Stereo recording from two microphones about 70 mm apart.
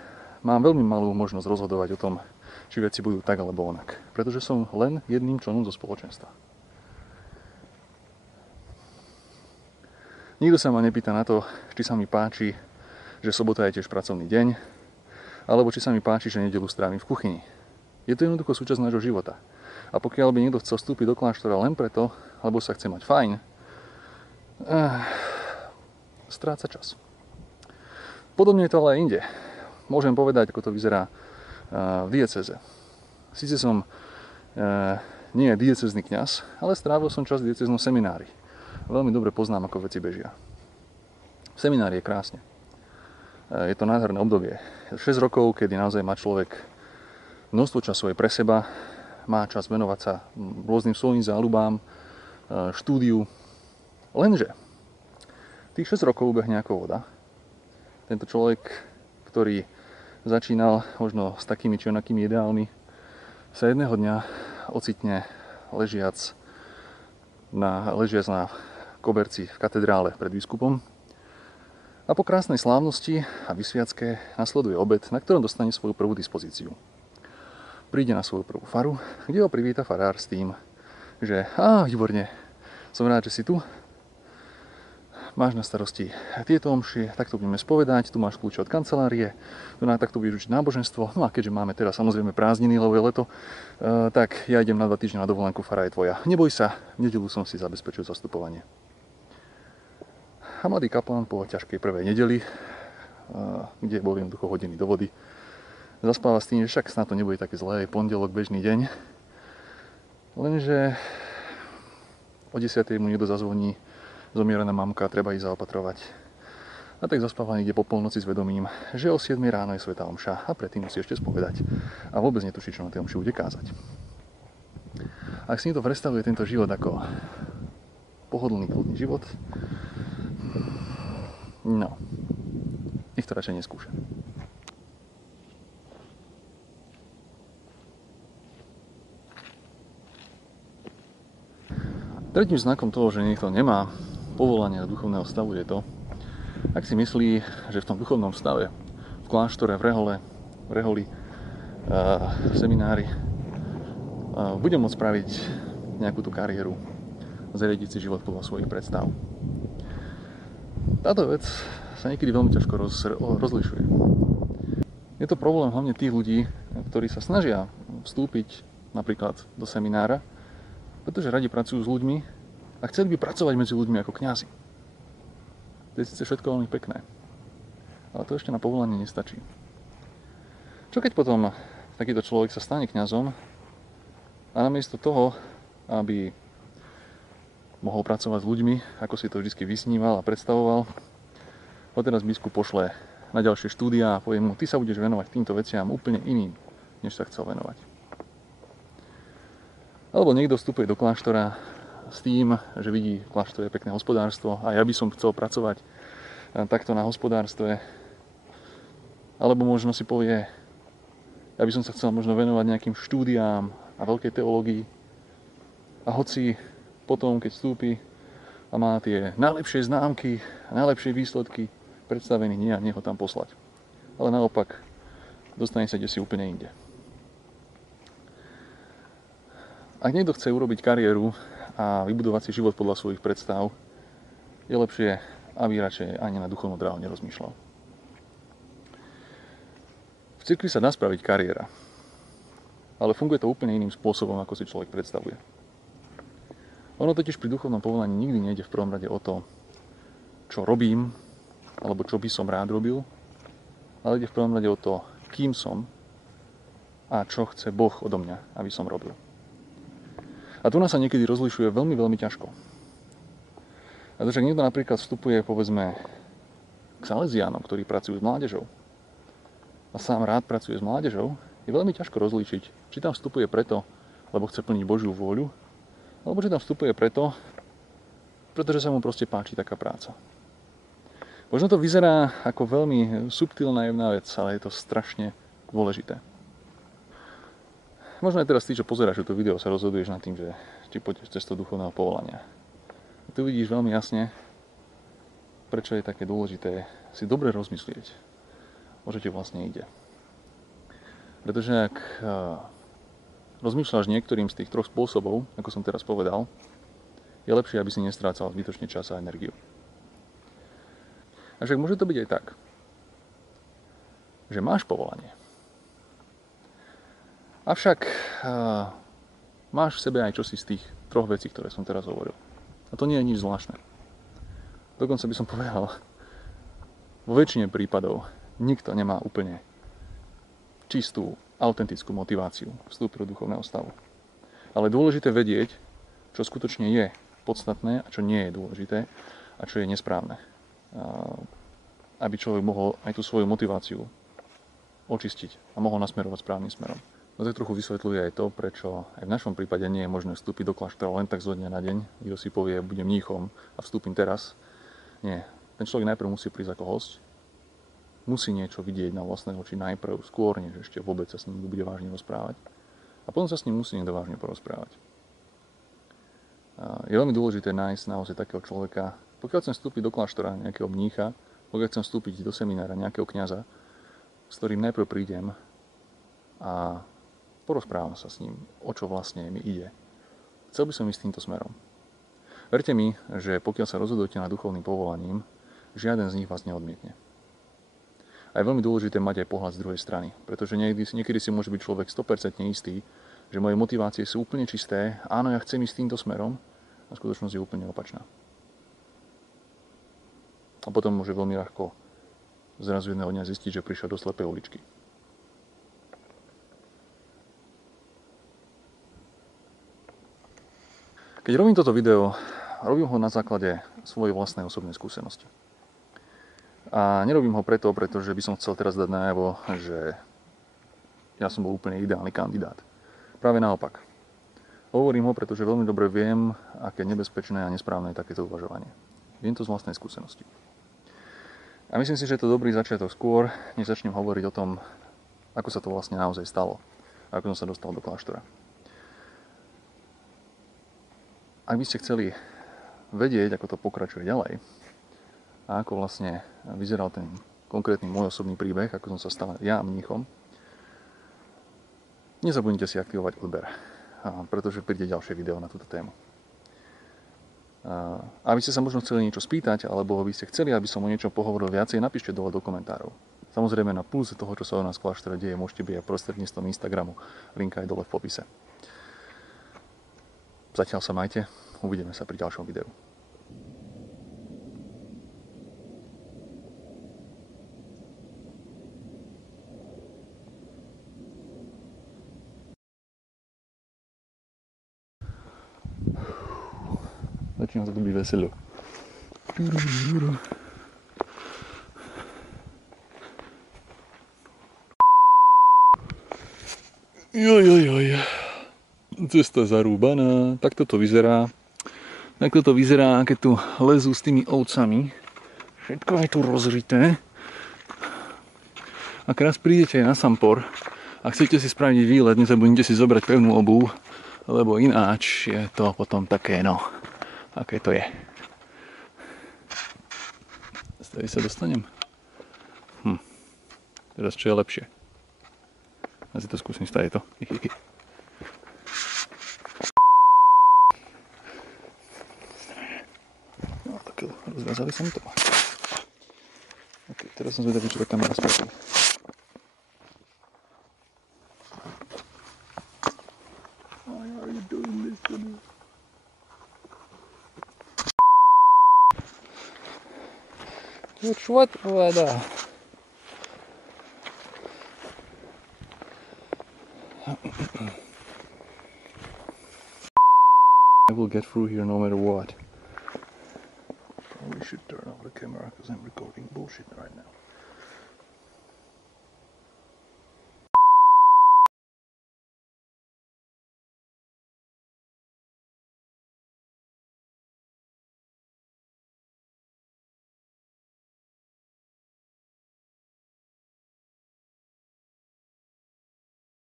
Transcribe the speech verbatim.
mám veľmi malú možnosť rozhodovať o tom, či veci budú tak alebo onak. Pretože som len jedným členom zo spoločenstva. Nikto sa ma nepýta na to, či sa mi páči, že sobota je tiež pracovný deň, alebo či sa mi páči, že nedeľu strávim v kuchyni. Je to jednoducho súčasť nášho života. A pokiaľ by niekto chcel vstúpiť do kláštora len preto, lebo sa chce mať fajn, eh, stráca čas. Podobne je to ale aj inde. Môžem povedať, ako to vyzerá uh, v diecéze. Sice som uh, nie diecézny kňaz, ale strávil som čas v diecéznom seminári. Veľmi dobre poznám, ako veci bežia. V seminári je krásne. Uh, je to nádherné obdobie. šesť rokov, kedy naozaj má človek množstvo času aj pre seba, má čas venovať sa rôznym svojím záľubám, uh, štúdiu. Lenže tých šesť rokov ubehne ako voda. Tento človek, ktorý začínal možno s takými či onakými ideálmi, sa jedného dňa ocitne ležiac na, ležiac na koberci v katedrále pred biskupom a po krásnej slávnosti a vysviacke nasleduje obed, na ktorom dostane svoju prvú dispozíciu. Príde na svoju prvú faru, kde ho privíta farár s tým, že á, výborne, som rád, že si tu. Máš na starosti tieto omši, takto budeme spovedať, tu máš kľúče od kancelárie, tu na takto budeš učiť náboženstvo. No a keďže máme teraz samozrejme prázdniny, lebo je leto, uh, tak ja idem na dva týždne na dovolenku, fara je tvoja. Neboj sa, v nedeľu som si zabezpečil zastupovanie. A mladý kaplán po ťažkej prvej nedeli, uh, kde boli jednoducho hodiny do vody, zaspáva s tým, že však snad to nebude také zlé, pondelok, bežný deň. Lenže o desiatej mu niekto zazvoní, zomieraná mamka, treba ich zaopatrovať. A tak zaspáva niekde po polnoci s vedomím, že o siedmej ráno je svätá omša a predtým musí ešte spovedať. A vôbec netuší, čo na tej omši bude kázať. Ak si niekto predstavuje tento život ako pohodlný, kľudný život, no, nech to radšej neskúša. Tretím znakom toho, že niekto nemá povolanie do duchovného stavu, je to, ak si myslí, že v tom duchovnom stave, v kláštore, v rehole, v reholi, v seminári, bude môcť spraviť nejakú tú kariéru, zariadiť si život podľa svojich predstav. Táto vec sa niekedy veľmi ťažko roz, rozlišuje. Je to problém hlavne tých ľudí, ktorí sa snažia vstúpiť napríklad do seminára, pretože radi pracujú s ľuďmi a chceli by pracovať medzi ľuďmi ako kňazi. To je síce všetko veľmi pekné, ale to ešte na povolanie nestačí. Čo keď potom takýto človek sa stane kňazom a namiesto toho, aby mohol pracovať s ľuďmi, ako si to vždy vysníval a predstavoval, ho teraz biskup pošle na ďalšie štúdia a povie mu, ty sa budeš venovať týmto veciam úplne iným, než sa chcel venovať. Alebo niekto vstupuje do kláštora s tým, že vidí v kláštore pekné hospodárstvo a ja by som chcel pracovať takto na hospodárstve. Alebo možno si povie, ja by som sa chcel možno venovať nejakým štúdiám a veľkej teológii. A hoci potom, keď vstúpi a má tie najlepšie známky a najlepšie výsledky, predstavený nie a nie ho tam poslať. Ale naopak, dostane sa desi úplne inde. Ak niekto chce urobiť kariéru a vybudovať si život podľa svojich predstav, je lepšie, aby radšej ani na duchovnú dráhu nerozmýšľal. V cirkvi sa dá spraviť kariéra, ale funguje to úplne iným spôsobom, ako si človek predstavuje. Ono totiž pri duchovnom povolaní nikdy nejde v prvom rade o to, čo robím, alebo čo by som rád robil, ale ide v prvom rade o to, kým som a čo chce Boh odo mňa, aby som robil. A tu nás sa niekedy rozlišuje veľmi, veľmi ťažko. A to, že niekto napríklad vstupuje, povedzme, k Salesiánom, ktorí pracujú s mládežou, a sám rád pracuje s mládežou, je veľmi ťažko rozlíšiť, či tam vstupuje preto, lebo chce plniť Božiu vôľu, alebo či tam vstupuje preto, pretože sa mu proste páči taká práca. Možno to vyzerá ako veľmi subtilná jemná vec, ale je to strašne dôležité. Možno aj teraz ty, čo pozeráš toto video, sa rozhoduješ nad tým, že či pôjdeš cestou duchovného povolania. A tu vidíš veľmi jasne, prečo je také dôležité si dobre rozmyslieť, o čo ti vlastne ide. Pretože ak rozmýšľaš niektorým z tých troch spôsobov, ako som teraz povedal, je lepšie, aby si nestrácal zbytočne čas a energiu. Avšak môže to byť aj tak, že máš povolanie. Avšak uh, máš v sebe aj čosi z tých troch vecí, ktoré som teraz hovoril. A to nie je nič zvláštne. Dokonca by som povedal, vo väčšine prípadov nikto nemá úplne čistú, autentickú motiváciu vstúpiť do duchovného stavu. Ale dôležité vedieť, čo skutočne je podstatné a čo nie je dôležité a čo je nesprávne. Aby človek mohol aj tú svoju motiváciu očistiť a mohol nasmerovať správnym smerom. No tak trochu vysvetľuje aj to, prečo aj v našom prípade nie je možné vstúpiť do kláštora len tak zo dňa na deň. Kto si povie, budem mníchom a vstúpim teraz. Nie. Ten človek najprv musí prísť ako hosť. Musí niečo vidieť na vlastné oči najprv, skôr, než ešte vôbec sa s ním bude vážne rozprávať. A potom sa s ním musí niekto vážne porozprávať. Je veľmi dôležité nájsť naozaj takého človeka. Pokiaľ chcem vstúpiť do kláštora nejakého mnícha, pokiaľ chcem vstúpiť do seminára nejakého kňaza, s ktorým najprv prídem a porozprávam sa s ním, o čo vlastne mi ide. Chcel by som ísť týmto smerom. Verte mi, že pokiaľ sa rozhodujete nad duchovným povolaním, žiaden z nich vás neodmietne. A je veľmi dôležité mať aj pohľad z druhej strany, pretože niekedy, niekedy si môže byť človek sto percent istý, že moje motivácie sú úplne čisté, áno, ja chcem ísť týmto smerom, a skutočnosť je úplne opačná. A potom môže veľmi ľahko zrazu jedného dňa zistiť, že prišiel do slepej uličky. Keď robím toto video, robím ho na základe svojej vlastnej osobnej skúsenosti. A nerobím ho preto, pretože by som chcel teraz dať najavo, že ja som bol úplne ideálny kandidát. Práve naopak. Hovorím ho, pretože veľmi dobre viem, aké nebezpečné a nesprávne je takéto uvažovanie. Viem to z vlastnej skúsenosti. A myslím si, že je to dobrý začiatok skôr, než začnem hovoriť o tom, ako sa to vlastne naozaj stalo. Ako som sa dostal do kláštora. Ak by ste chceli vedieť, ako to pokračuje ďalej, a ako vlastne vyzeral ten konkrétny môj osobný príbeh, ako som sa stal ja mníchom, nezabudnite si aktivovať odber, pretože príde ďalšie video na túto tému. A aby ste sa možno chceli niečo spýtať, alebo by ste chceli, aby som o niečom pohovoril viacej, napíšte dole do komentárov. Samozrejme na pulze toho, čo sa u nás v kláštore deje, môžete byť aj prostredníctvom Instagramu. Linka je dole v popise. Zatiaľ sa majte, uvidíme sa pri ďalšom videu. Začína sa tu byť veselo. Jojojoj. Cesta zarúbaná. Takto to vyzerá. Takto to vyzerá, keď tu lezú s tými ovcami. Všetko je tu rozrité. Ak raz prídete na Sampor a chcete si spraviť výlet, nezabudnite si zobrať pevnú obuv, lebo ináč je to potom také, no, aké to je. Tady sa dostanem? Hm. Teraz čo je lepšie? Ja si to skúsim stať to. No tak rozviazali som to. Ok, teraz som zvedavý, čo tá kamera spraví. Вот вода. I will get through here no matter what. Probably should turn off the camera because I'm recording bullshit right now.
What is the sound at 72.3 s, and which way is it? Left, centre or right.
Speech, centre.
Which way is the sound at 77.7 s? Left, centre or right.
Centre.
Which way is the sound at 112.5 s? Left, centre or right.
Centre.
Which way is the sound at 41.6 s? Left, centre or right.
Centre.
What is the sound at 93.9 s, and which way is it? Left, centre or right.
Speech, centre.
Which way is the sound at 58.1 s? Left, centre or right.
Centre.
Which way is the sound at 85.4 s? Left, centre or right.
Centre.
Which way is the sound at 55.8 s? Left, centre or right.
Centre.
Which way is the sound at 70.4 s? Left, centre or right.
Centre.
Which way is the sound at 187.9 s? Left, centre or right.
Centre.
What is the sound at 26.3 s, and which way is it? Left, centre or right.
Speech, centre.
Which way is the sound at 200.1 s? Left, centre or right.
Centre.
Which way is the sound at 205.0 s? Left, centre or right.
Left.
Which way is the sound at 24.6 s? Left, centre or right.
Centre.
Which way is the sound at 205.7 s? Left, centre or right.
Centre.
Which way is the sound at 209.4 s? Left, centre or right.
Centre.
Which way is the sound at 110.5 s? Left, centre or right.
Centre.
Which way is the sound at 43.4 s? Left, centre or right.
Centre.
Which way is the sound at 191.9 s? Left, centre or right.
Centre.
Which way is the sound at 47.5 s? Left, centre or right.
Centre.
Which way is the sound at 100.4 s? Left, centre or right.
Centre.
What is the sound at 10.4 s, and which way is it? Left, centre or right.
A man's voice, centre.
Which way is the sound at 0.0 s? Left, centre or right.
Centre.